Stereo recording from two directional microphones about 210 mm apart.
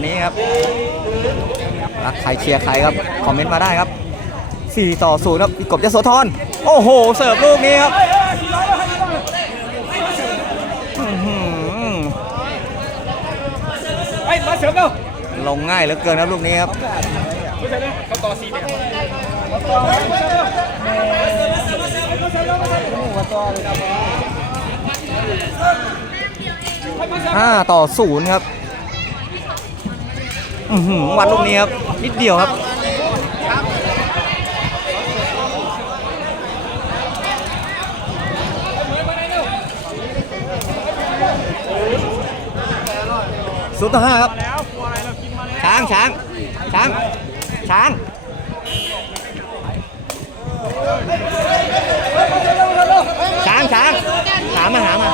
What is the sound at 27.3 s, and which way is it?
Speech, 15° left (ahead or behind).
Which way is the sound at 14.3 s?
Centre (ahead or behind).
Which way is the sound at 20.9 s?
15° left (ahead or behind).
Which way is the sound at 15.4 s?
10° left (ahead or behind).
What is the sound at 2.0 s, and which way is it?
Speech, 15° left (ahead or behind).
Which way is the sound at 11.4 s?
10° left (ahead or behind).